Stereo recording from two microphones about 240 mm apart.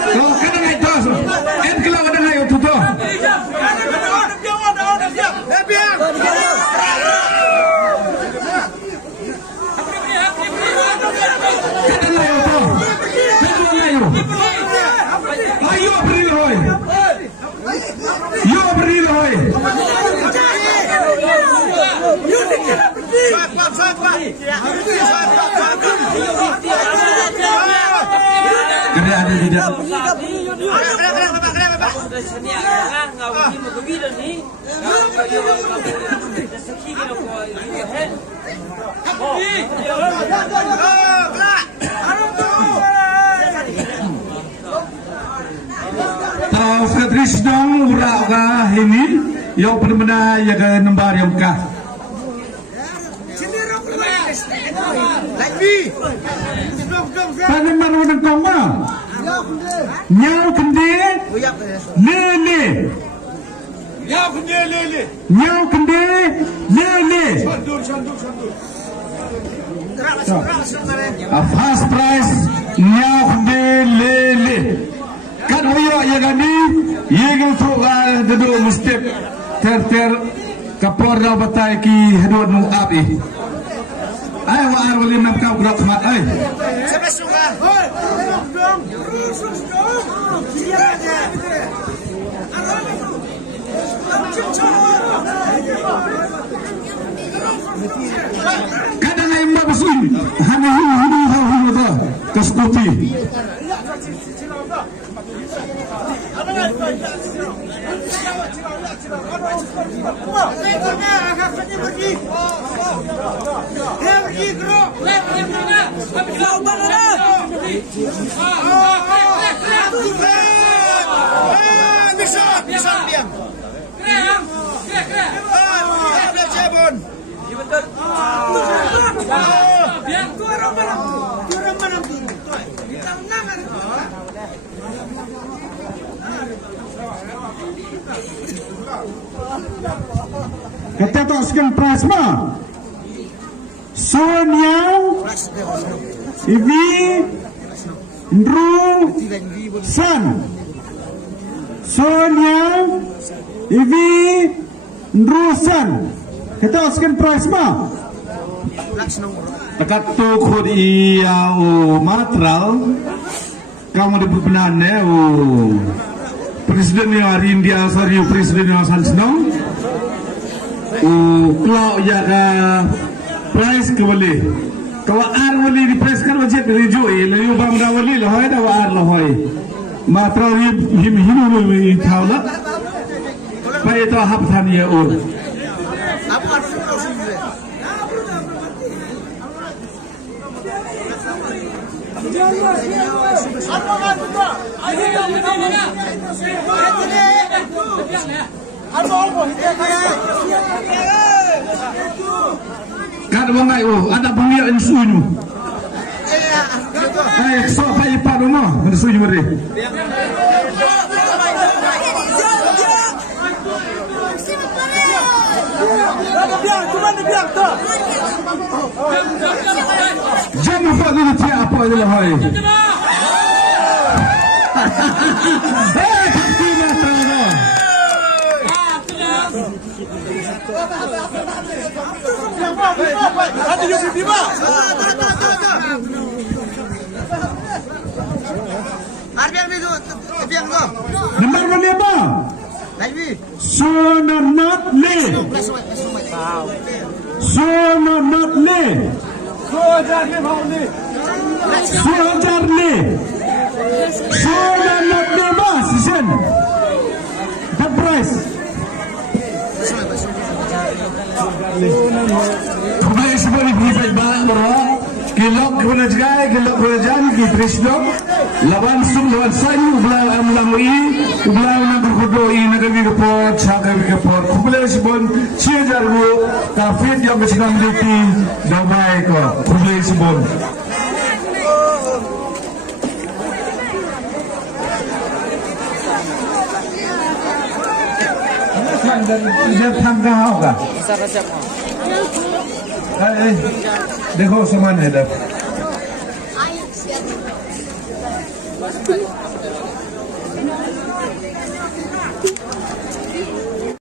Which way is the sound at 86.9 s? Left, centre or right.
Left.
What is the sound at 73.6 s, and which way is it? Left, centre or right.
Music, left.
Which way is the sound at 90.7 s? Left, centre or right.
Left.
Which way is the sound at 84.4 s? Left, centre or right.
Left.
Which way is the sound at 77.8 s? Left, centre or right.
Left.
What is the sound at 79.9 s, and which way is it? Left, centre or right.
A man's voice, left.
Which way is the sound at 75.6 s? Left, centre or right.
Left.